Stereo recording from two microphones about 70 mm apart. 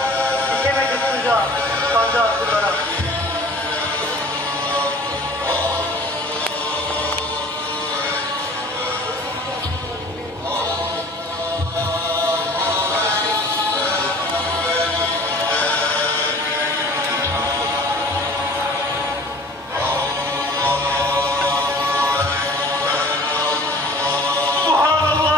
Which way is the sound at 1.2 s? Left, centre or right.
Right.